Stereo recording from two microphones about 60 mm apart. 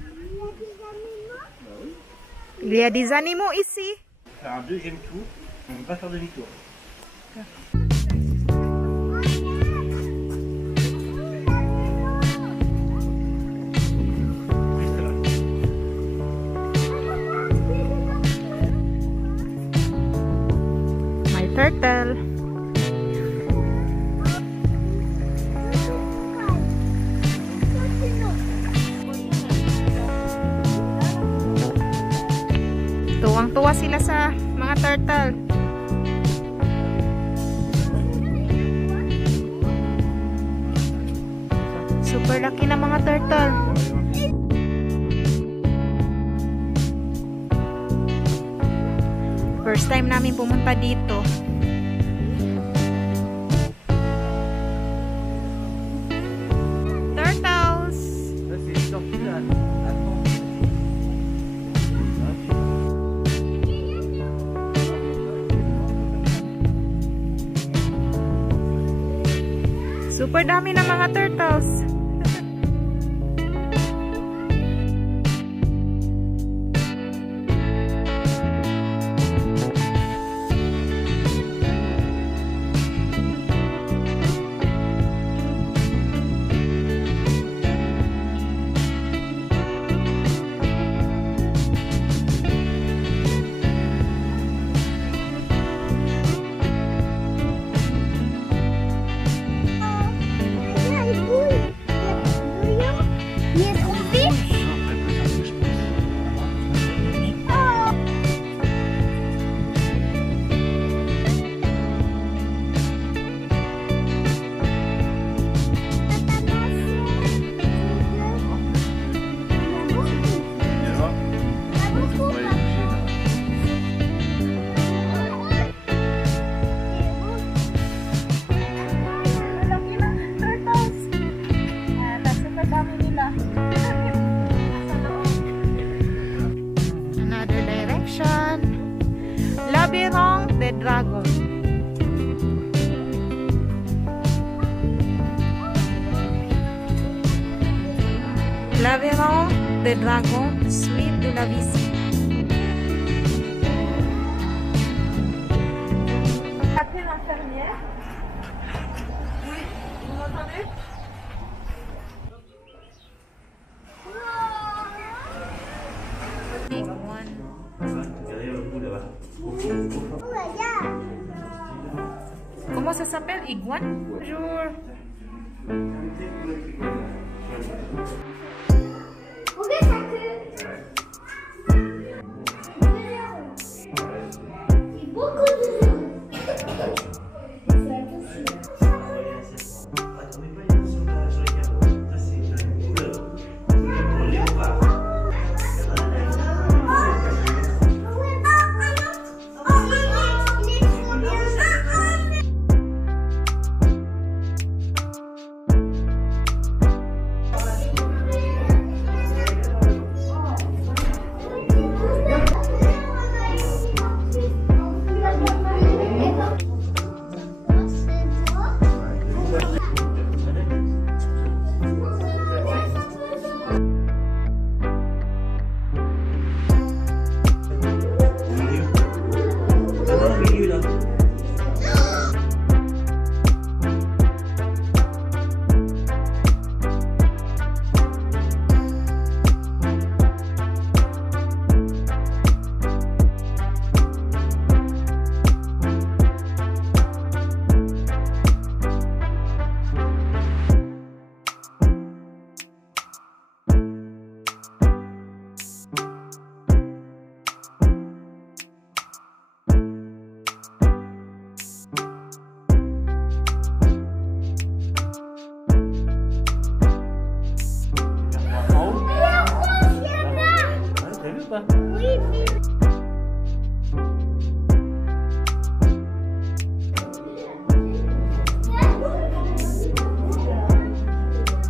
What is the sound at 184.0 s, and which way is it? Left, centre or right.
Music, centre.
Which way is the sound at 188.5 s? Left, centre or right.
Centre.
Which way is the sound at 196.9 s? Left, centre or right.
Centre.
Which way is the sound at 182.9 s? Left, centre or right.
Centre.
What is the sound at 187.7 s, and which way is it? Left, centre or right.
Music, centre.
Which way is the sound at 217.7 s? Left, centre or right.
Centre.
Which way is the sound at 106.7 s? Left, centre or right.
Centre.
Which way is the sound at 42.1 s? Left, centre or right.
Centre.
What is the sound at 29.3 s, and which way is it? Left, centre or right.
Music, centre.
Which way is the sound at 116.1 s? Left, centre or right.
Centre.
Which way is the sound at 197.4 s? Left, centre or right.
Centre.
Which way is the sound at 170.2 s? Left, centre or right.
Centre.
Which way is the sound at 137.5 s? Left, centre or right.
Centre.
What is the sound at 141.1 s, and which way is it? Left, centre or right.
Music, centre.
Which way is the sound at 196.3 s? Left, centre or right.
Centre.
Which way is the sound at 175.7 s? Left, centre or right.
Centre.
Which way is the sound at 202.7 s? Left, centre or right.
Centre.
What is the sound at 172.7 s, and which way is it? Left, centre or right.
A woman's voice, right.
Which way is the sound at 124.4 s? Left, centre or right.
Centre.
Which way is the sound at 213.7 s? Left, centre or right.
Centre.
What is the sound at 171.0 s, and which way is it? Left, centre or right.
Music, right.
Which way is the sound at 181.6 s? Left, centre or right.
Centre.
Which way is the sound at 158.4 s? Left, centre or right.
Centre.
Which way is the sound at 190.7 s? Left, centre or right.
Centre.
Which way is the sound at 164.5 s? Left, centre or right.
Centre.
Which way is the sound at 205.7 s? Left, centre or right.
Centre.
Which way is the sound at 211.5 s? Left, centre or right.
Centre.